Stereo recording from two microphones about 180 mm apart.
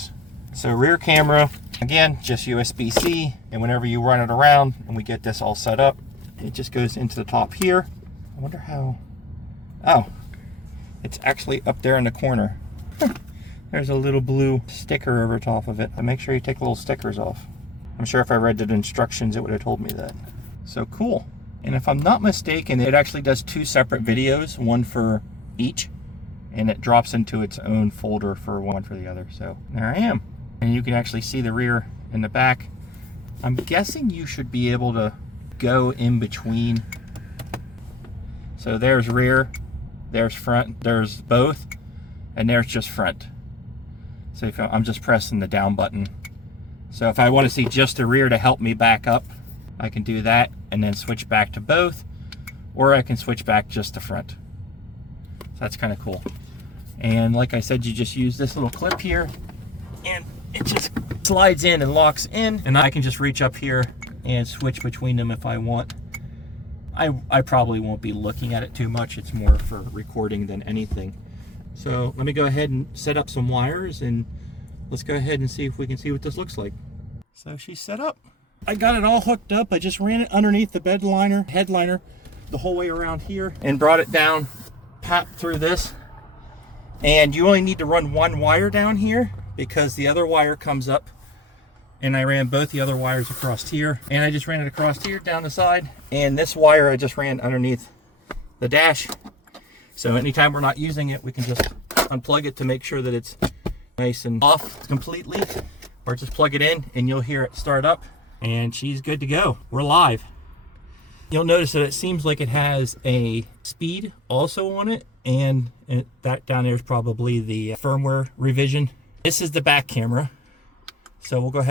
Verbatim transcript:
So rear camera, again, just U S B C, and whenever you run it around and we get this all set up, it just goes into the top here. I wonder how, oh, it's actually up there in the corner. There's a little blue sticker over top of it. Make sure you take little stickers off. I'm sure if I read the instructions, it would have told me that. So cool. And if I'm not mistaken, it actually does two separate videos, one for each, and it drops into its own folder for one for the other. So there I am. And you can actually see the rear and the back. I'm guessing you should be able to go in between. So there's rear, there's front, there's both, and there's just front. So if I'm just pressing the down button. So if I want to see just the rear to help me back up, I can do that and then switch back to both, or I can switch back just to front. So that's kind of cool. And like I said, you just use this little clip here and it just slides in and locks in, and I can just reach up here and switch between them if I want. I, I probably won't be looking at it too much. It's more for recording than anything. So let me go ahead and set up some wires, and let's go ahead and see if we can see what this looks like. So she's set up. I got it all hooked up. I just ran it underneath the bed liner, headliner, the whole way around here, and brought it down, pat through this. And you only need to run one wire down here because the other wire comes up, and I ran both the other wires across here, and I just ran it across here down the side, and this wire I just ran underneath the dash. So anytime we're not using it, we can just unplug it to make sure that it's nice and off completely, or just plug it in and you'll hear it start up, and she's good to go. We're live. You'll notice that it seems like it has a speed also on it, and it, that down there is probably the firmware revision. This is the back camera. So we'll go ahead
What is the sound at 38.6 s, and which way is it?
Speech, 60° left (ahead or behind).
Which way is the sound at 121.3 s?
40° left (ahead or behind).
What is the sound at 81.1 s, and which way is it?
Speech, 55° right (ahead or behind).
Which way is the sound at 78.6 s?
60° right (ahead or behind).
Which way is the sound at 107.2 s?
60° left (ahead or behind).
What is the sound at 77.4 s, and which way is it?
Speech, 30° left (ahead or behind).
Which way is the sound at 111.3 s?
45° left (ahead or behind).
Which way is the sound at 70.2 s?
85° left.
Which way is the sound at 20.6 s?
50° left (ahead or behind).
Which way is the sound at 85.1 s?
15° left (ahead or behind).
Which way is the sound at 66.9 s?
80° left.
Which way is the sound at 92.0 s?
85° left.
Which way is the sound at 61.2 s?
70° left (ahead or behind).